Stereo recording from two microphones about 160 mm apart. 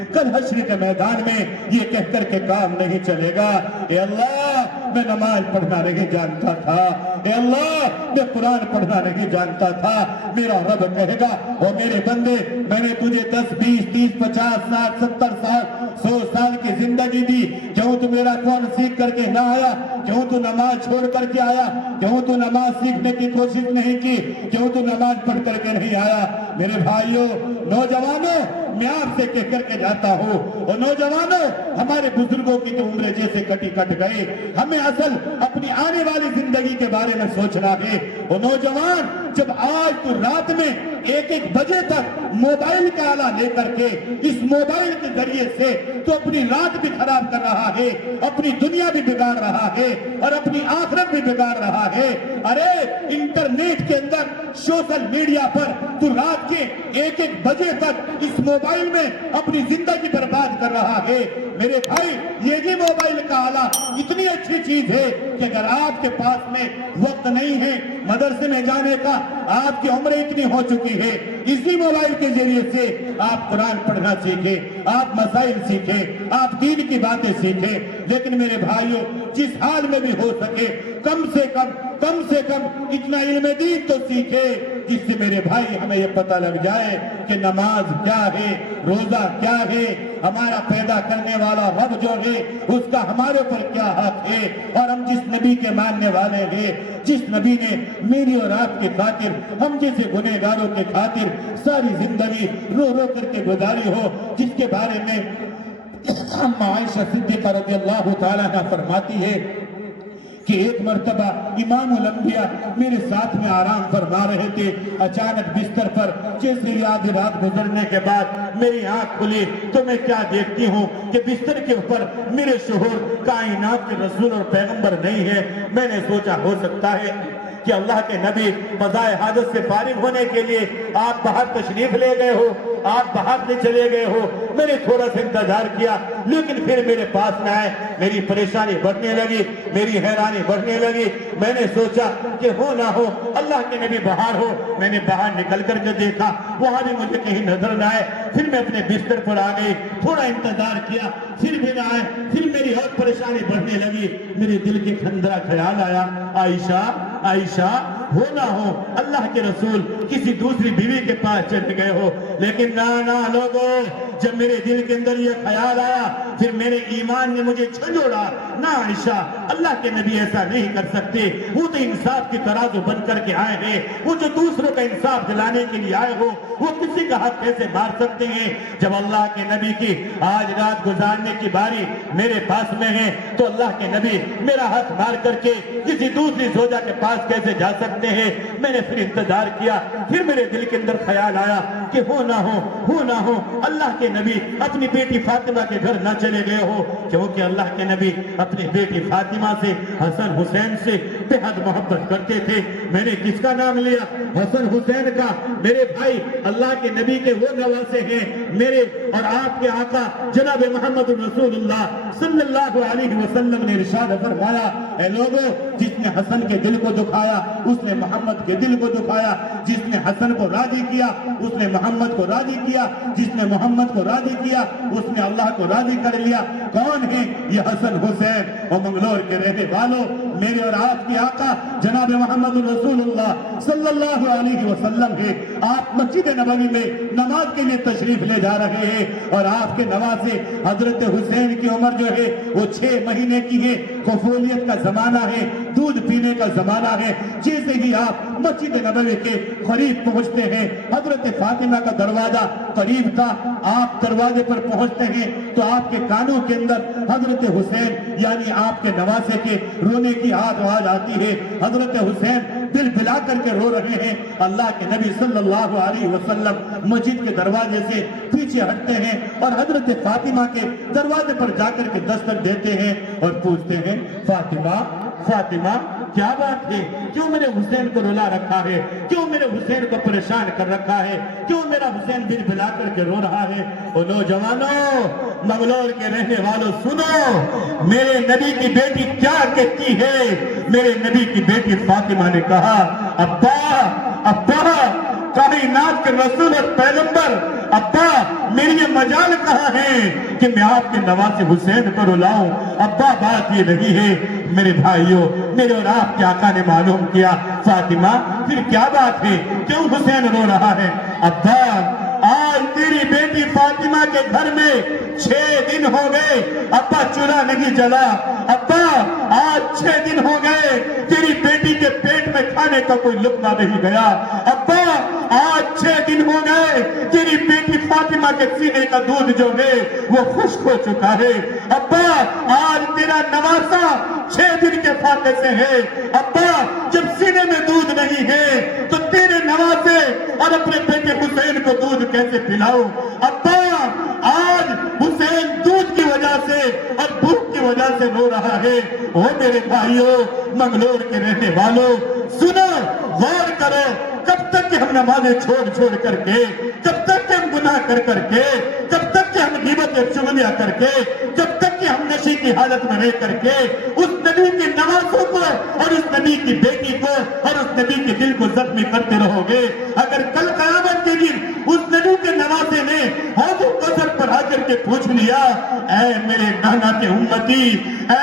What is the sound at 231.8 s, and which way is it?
A man's voice, 55° left (ahead or behind).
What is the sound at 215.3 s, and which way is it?
A man's voice, 30° left (ahead or behind).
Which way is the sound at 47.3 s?
30° left (ahead or behind).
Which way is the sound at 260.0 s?
25° left (ahead or behind).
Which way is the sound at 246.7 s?
30° left (ahead or behind).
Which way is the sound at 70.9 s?
30° left (ahead or behind).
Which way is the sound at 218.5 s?
25° left (ahead or behind).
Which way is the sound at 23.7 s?
30° left (ahead or behind).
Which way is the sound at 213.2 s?
30° left (ahead or behind).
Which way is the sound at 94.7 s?
30° left (ahead or behind).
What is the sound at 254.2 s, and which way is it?
A man's voice, 25° left (ahead or behind).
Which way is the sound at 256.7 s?
25° left (ahead or behind).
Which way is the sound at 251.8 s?
25° left (ahead or behind).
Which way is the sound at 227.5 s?
50° left (ahead or behind).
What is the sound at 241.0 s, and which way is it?
A man's voice, 25° left (ahead or behind).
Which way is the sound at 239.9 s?
55° left (ahead or behind).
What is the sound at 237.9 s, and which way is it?
A man's voice, 25° left (ahead or behind).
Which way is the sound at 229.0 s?
25° left (ahead or behind).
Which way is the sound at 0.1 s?
25° left (ahead or behind).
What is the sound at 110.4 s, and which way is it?
A man's voice, 30° left (ahead or behind).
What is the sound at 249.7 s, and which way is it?
A man's voice, 25° left (ahead or behind).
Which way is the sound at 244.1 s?
55° left (ahead or behind).